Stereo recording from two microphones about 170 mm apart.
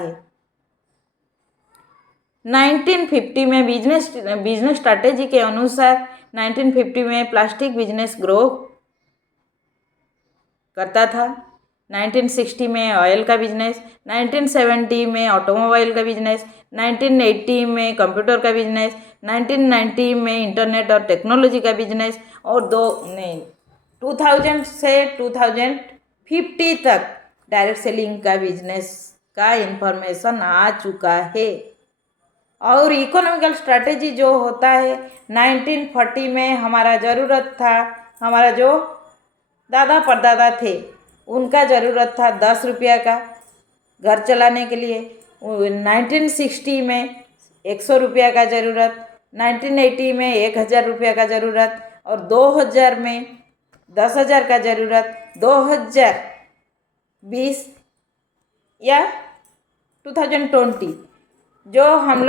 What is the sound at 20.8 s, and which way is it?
A woman's voice, 10° right (ahead or behind).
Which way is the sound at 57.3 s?
10° right (ahead or behind).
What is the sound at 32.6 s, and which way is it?
A woman's voice, 15° right (ahead or behind).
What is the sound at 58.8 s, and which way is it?
A woman's voice, 10° right (ahead or behind).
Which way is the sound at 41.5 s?
15° right (ahead or behind).